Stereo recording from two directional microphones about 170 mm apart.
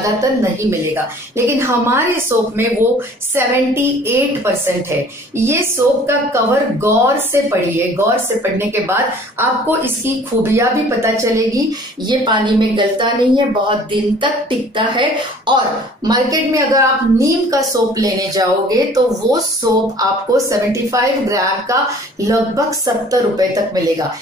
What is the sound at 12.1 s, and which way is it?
A woman's voice, 25° right (ahead or behind).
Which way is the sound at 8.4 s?
15° right (ahead or behind).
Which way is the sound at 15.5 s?
25° right (ahead or behind).